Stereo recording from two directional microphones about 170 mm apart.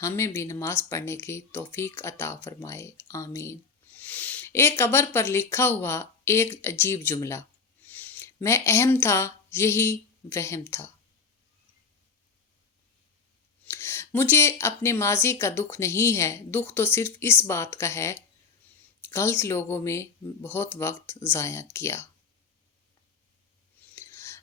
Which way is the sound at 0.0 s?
15° left (ahead or behind).